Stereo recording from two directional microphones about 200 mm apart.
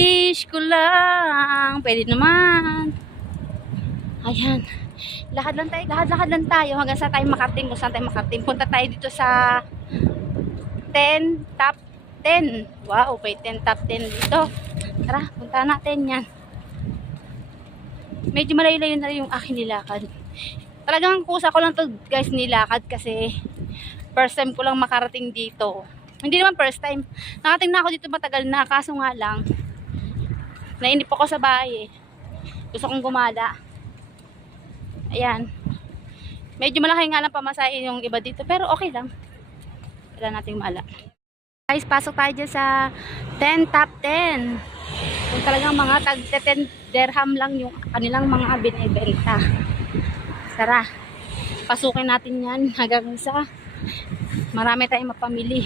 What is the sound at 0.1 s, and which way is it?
Female singing, centre (ahead or behind).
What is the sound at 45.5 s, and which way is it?
A woman's voice, 30° left (ahead or behind).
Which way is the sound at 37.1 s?
Centre (ahead or behind).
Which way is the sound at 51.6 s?
25° left (ahead or behind).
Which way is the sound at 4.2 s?
25° left (ahead or behind).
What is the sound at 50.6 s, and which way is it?
A woman's voice, 5° left (ahead or behind).